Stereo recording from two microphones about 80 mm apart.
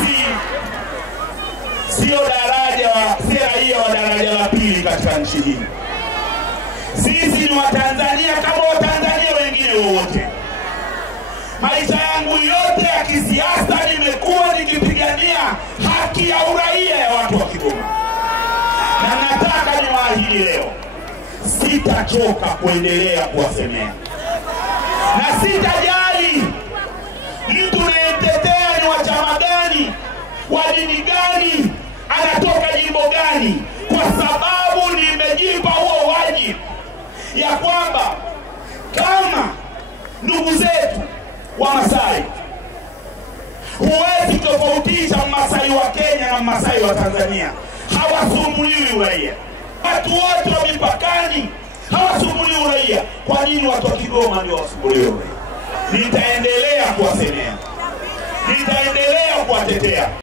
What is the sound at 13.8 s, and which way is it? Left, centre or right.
Music, left.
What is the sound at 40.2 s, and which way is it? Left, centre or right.
Speech, left.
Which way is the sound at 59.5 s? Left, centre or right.
Left.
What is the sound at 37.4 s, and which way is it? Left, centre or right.
A man's voice, left.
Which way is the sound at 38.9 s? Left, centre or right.
Left.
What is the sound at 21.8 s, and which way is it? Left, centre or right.
Speech, left.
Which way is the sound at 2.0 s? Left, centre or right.
Left.